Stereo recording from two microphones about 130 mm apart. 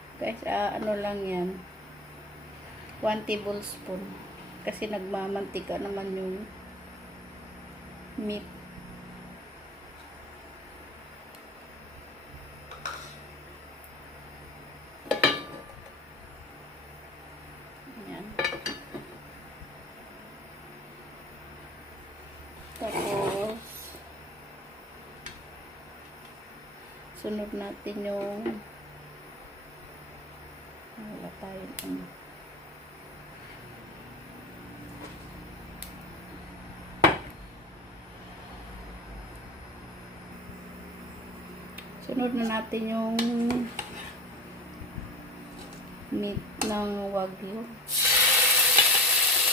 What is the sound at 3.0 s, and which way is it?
A woman's voice, 10° right (ahead or behind).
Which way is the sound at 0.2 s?
15° right (ahead or behind).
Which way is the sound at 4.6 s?
10° right (ahead or behind).